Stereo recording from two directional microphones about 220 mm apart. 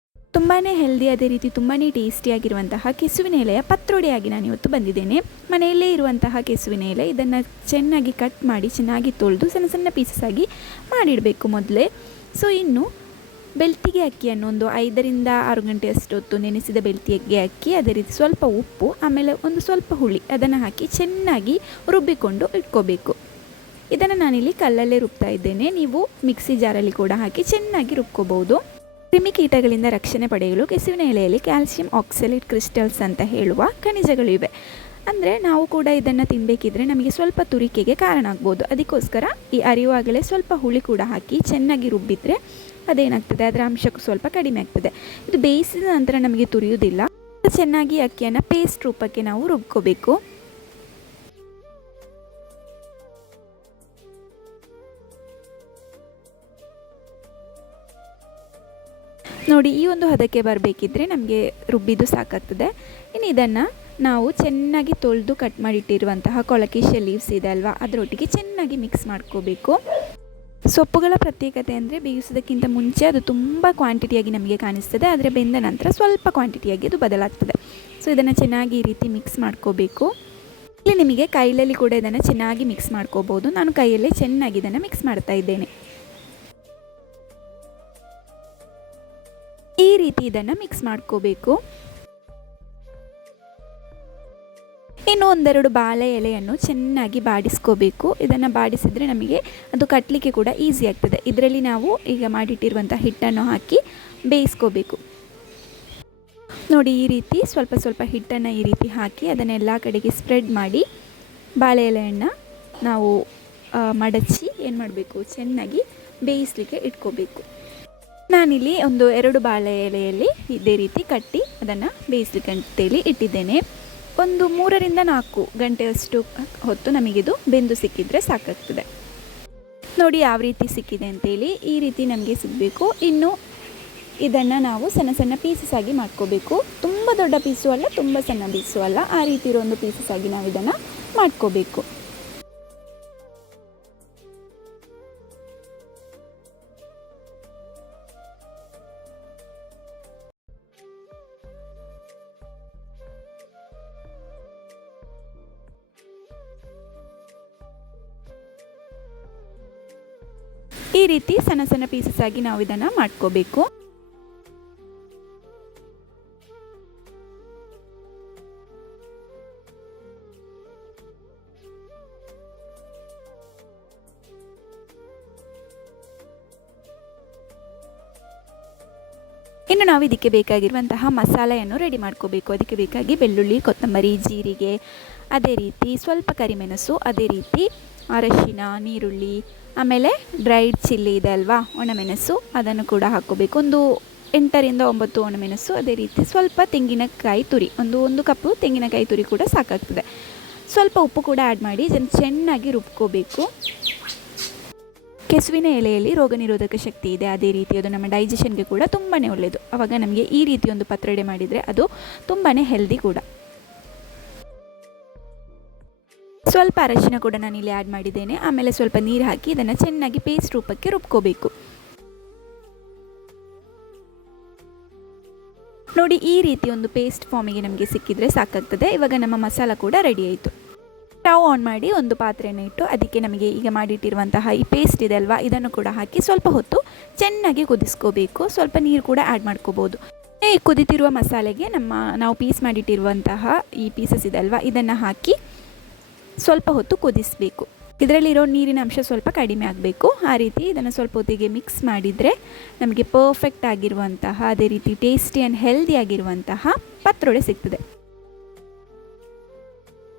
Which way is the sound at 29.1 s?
50° left (ahead or behind).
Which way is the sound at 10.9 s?
50° left (ahead or behind).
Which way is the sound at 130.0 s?
50° left (ahead or behind).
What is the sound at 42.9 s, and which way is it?
Speech, 45° left (ahead or behind).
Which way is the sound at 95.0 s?
50° left (ahead or behind).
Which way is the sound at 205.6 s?
50° left (ahead or behind).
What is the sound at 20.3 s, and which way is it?
A woman's voice, 50° left (ahead or behind).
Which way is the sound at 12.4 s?
50° left (ahead or behind).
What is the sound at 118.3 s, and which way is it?
Speech, 50° left (ahead or behind).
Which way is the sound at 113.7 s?
45° left (ahead or behind).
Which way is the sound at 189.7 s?
50° left (ahead or behind).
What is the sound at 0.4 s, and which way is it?
A woman's voice, 55° left (ahead or behind).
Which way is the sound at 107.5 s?
45° left (ahead or behind).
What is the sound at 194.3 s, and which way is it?
A woman's voice, 45° left (ahead or behind).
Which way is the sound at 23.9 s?
50° left (ahead or behind).